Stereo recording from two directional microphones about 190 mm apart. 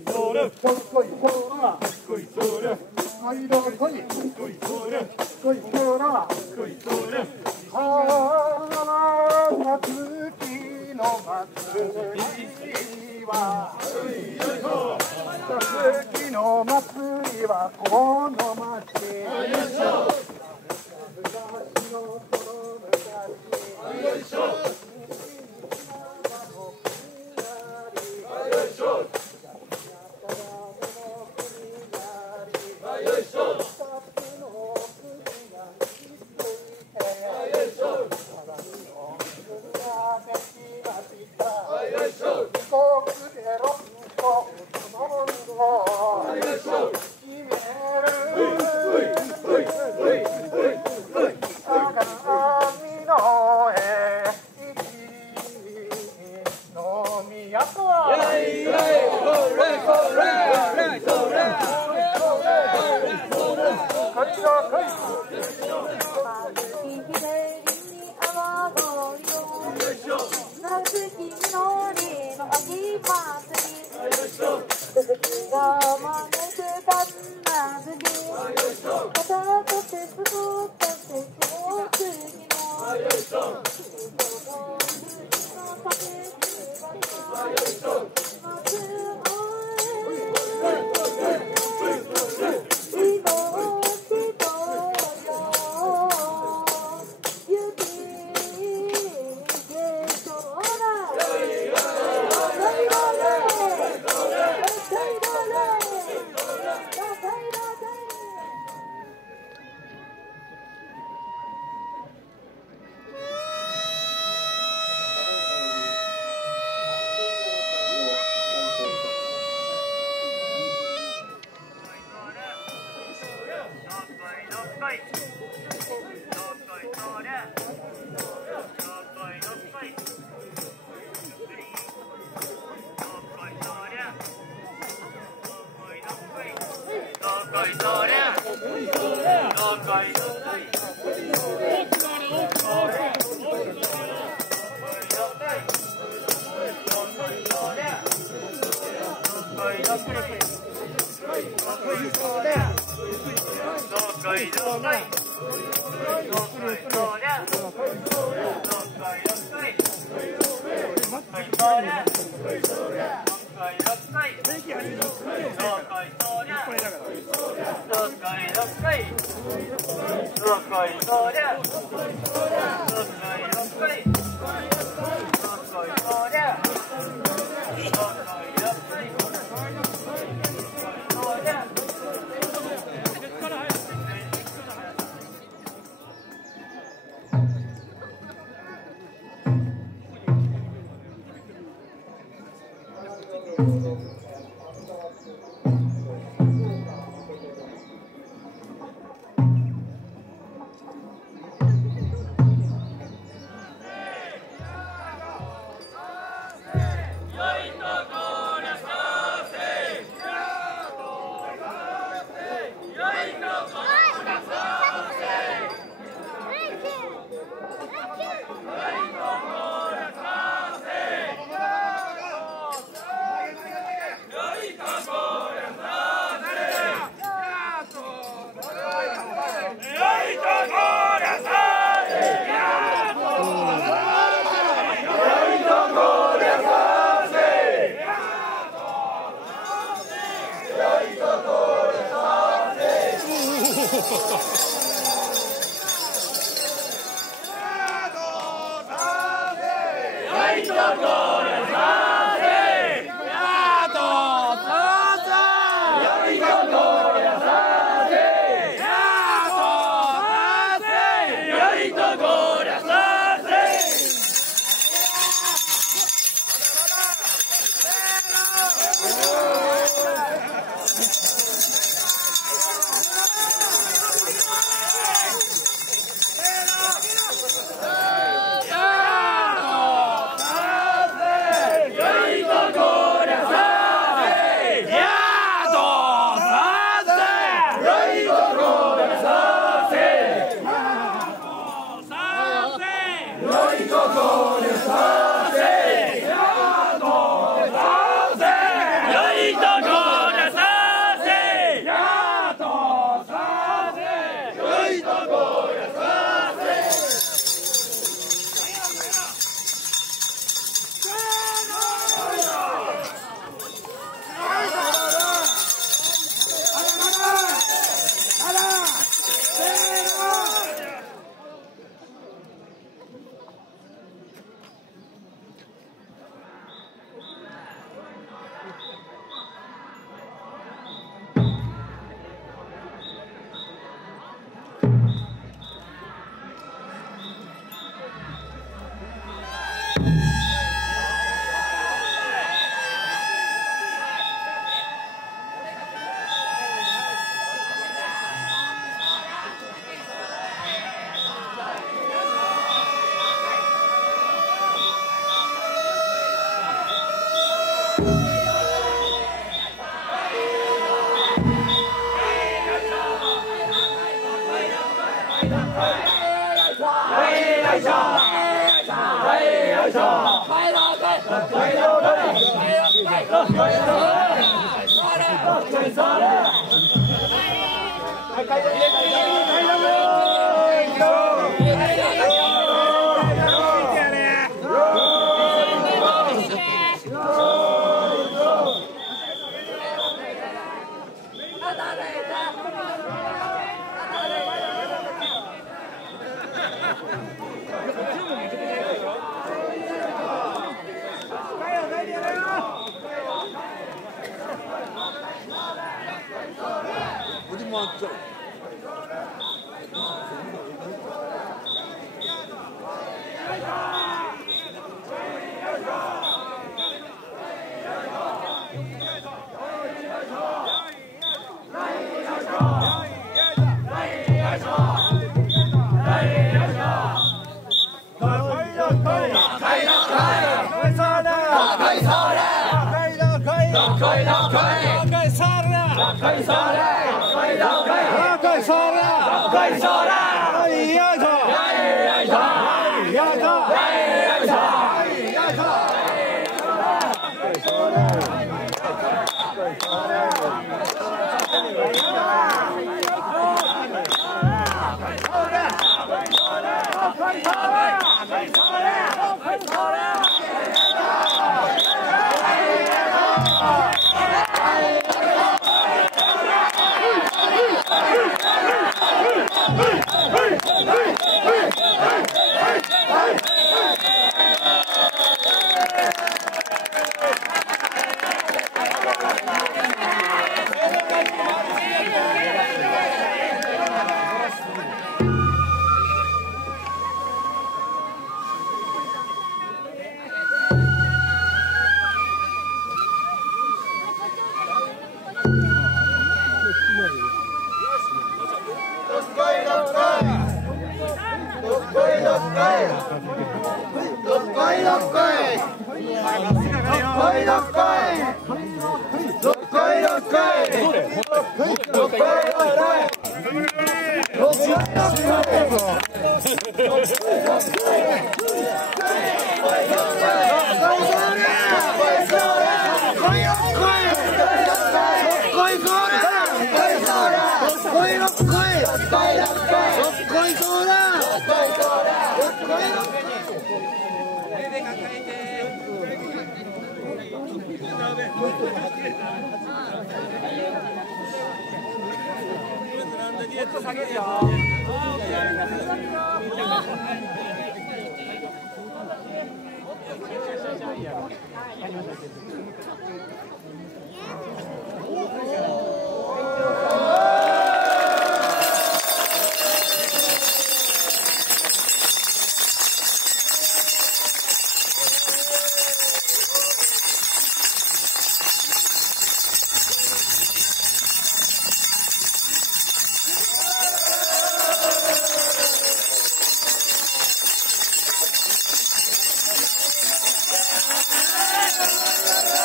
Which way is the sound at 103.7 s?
Centre (ahead or behind).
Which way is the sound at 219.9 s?
Centre (ahead or behind).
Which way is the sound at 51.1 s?
5° left (ahead or behind).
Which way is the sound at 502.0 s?
5° right (ahead or behind).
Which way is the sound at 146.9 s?
5° left (ahead or behind).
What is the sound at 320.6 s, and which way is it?
Glass, centre (ahead or behind).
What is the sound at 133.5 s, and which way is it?
Music, centre (ahead or behind).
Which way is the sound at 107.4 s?
Centre (ahead or behind).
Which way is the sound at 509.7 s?
Centre (ahead or behind).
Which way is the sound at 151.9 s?
Centre (ahead or behind).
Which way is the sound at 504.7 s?
Centre (ahead or behind).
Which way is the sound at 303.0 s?
10° right (ahead or behind).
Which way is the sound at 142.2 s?
45° right (ahead or behind).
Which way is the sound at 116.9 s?
5° left (ahead or behind).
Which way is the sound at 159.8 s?
25° right (ahead or behind).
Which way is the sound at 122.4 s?
5° right (ahead or behind).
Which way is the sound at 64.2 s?
5° right (ahead or behind).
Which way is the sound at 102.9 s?
Centre (ahead or behind).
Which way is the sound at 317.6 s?
15° left (ahead or behind).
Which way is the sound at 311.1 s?
Centre (ahead or behind).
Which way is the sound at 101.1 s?
Centre (ahead or behind).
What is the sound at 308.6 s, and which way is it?
Clip-clop, 20° left (ahead or behind).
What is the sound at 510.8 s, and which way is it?
Speech, 45° left (ahead or behind).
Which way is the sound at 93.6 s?
Centre (ahead or behind).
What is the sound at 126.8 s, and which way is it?
Music, 5° right (ahead or behind).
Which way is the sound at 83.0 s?
Centre (ahead or behind).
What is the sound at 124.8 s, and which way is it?
Music, 5° right (ahead or behind).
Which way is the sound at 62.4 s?
20° left (ahead or behind).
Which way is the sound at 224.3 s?
Centre (ahead or behind).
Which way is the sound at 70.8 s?
Centre (ahead or behind).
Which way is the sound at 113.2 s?
10° left (ahead or behind).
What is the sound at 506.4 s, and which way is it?
Music, 10° right (ahead or behind).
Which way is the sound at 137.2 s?
20° right (ahead or behind).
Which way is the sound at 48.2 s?
25° right (ahead or behind).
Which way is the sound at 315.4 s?
20° left (ahead or behind).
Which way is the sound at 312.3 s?
5° right (ahead or behind).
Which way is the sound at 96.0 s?
Centre (ahead or behind).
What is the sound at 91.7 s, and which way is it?
Music, 20° right (ahead or behind).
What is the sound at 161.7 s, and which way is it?
Tambourine, 10° right (ahead or behind).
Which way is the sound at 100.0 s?
Centre (ahead or behind).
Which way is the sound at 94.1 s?
20° right (ahead or behind).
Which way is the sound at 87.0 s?
Centre (ahead or behind).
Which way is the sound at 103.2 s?
20° right (ahead or behind).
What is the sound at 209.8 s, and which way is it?
Battle cry, centre (ahead or behind).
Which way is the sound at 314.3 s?
5° left (ahead or behind).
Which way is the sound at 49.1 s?
Centre (ahead or behind).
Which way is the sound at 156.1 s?
5° right (ahead or behind).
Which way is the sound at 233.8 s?
20° right (ahead or behind).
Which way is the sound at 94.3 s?
Centre (ahead or behind).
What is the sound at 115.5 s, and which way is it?
Music, 10° left (ahead or behind).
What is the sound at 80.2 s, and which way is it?
Tambourine, centre (ahead or behind).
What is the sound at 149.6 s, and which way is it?
Music, 20° right (ahead or behind).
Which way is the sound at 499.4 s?
Centre (ahead or behind).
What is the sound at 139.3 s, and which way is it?
Music, 40° right (ahead or behind).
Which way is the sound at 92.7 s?
Centre (ahead or behind).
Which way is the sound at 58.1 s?
Centre (ahead or behind).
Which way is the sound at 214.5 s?
Centre (ahead or behind).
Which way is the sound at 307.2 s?
20° left (ahead or behind).